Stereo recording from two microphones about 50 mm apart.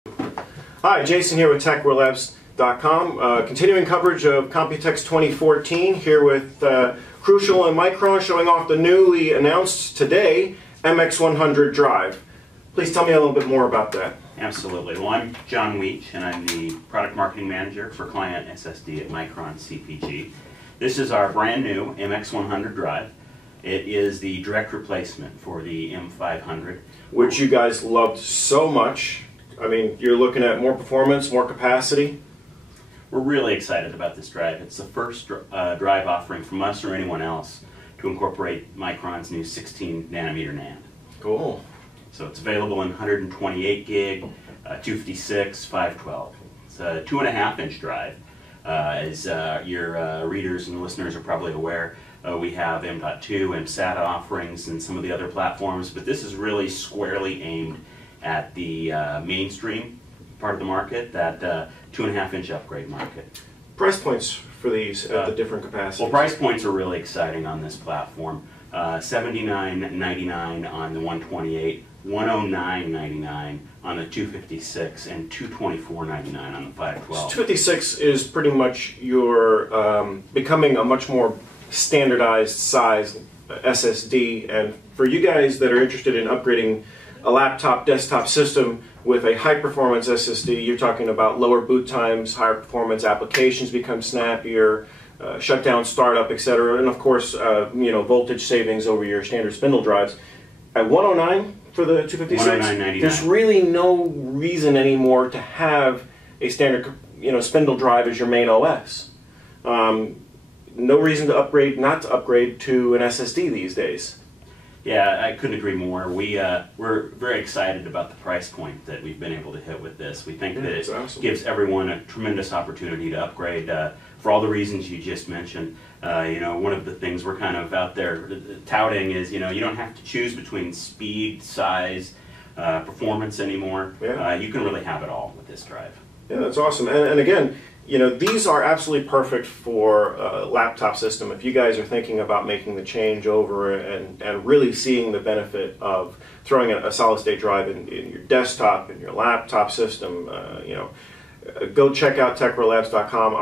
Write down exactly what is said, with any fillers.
Hi, Jason here with Tech World Labs dot com. Uh, continuing coverage of Computex twenty fourteen here with uh, Crucial and Micron showing off the newly announced today M X one hundred drive. Please tell me a little bit more about that. Absolutely. Well, I'm John Weech and I'm the Product Marketing Manager for Client S S D at Micron C P G. This is our brand new M X one hundred drive. It is the direct replacement for the M five hundred. Which you guys loved so much. I mean, you're looking at more performance, more capacity. We're really excited about this drive. It's the first uh, drive offering from us or anyone else to incorporate Micron's new sixteen nanometer NAND. Cool. So it's available in one hundred twenty-eight gig, uh, two fifty-six, five twelve. It's a two and a half inch drive. Uh, as uh, your uh, readers and listeners are probably aware, uh, we have M dot two and SATA offerings and some of the other platforms, but this is really squarely aimed at the uh, mainstream part of the market, that uh, two and a half inch upgrade market. Price points for these at uh, the different capacities? Well, price points are really exciting on this platform. Uh, seventy-nine ninety-nine on the one twenty-eight, one oh nine ninety-nine on the two fifty-six, and two twenty-four ninety-nine on the five twelve. So two fifty-six is pretty much your um, becoming a much more standardized size S S D, and for you guys that are interested in upgrading a laptop desktop system with a high performance S S D, you're talking about lower boot times, higher performance applications become snappier, uh, shutdown, startup, et cetera, and of course, uh, you know, voltage savings over your standard spindle drives. At one oh nine for the two fifty-six, there's really no reason anymore to have a standard, you know, spindle drive as your main O S. Um, no reason to upgrade, not to upgrade to an S S D these days. Yeah, I couldn't agree more. We, uh, we're very excited about the price point that we've been able to hit with this. We think yeah, that it awesome. gives everyone a tremendous opportunity to upgrade uh, for all the reasons you just mentioned. Uh, you know, one of the things we're kind of out there touting is, you know, you don't have to choose between speed, size, uh, performance anymore. Yeah. Uh, you can really have it all with this drive. Yeah, that's awesome. And, and again, you know, these are absolutely perfect for a laptop system. If you guys are thinking about making the change over and, and really seeing the benefit of throwing a, a solid-state drive in, in your desktop, in your laptop system, uh, you know, go check out Tech World Labs dot com.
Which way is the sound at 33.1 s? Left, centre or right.
Centre.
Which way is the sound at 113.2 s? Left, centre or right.
Left.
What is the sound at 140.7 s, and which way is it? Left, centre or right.
Speech, left.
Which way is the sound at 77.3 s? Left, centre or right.
Centre.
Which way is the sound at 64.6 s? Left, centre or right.
Centre.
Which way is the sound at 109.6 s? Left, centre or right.
Centre.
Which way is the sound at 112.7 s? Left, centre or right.
Centre.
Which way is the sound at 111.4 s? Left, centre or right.
Centre.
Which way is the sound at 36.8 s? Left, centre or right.
Left.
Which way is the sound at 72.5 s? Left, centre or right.
Centre.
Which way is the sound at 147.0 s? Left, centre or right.
Left.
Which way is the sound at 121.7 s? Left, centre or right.
Centre.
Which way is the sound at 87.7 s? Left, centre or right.
Centre.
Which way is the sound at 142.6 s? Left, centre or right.
Left.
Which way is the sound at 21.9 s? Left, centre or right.
Centre.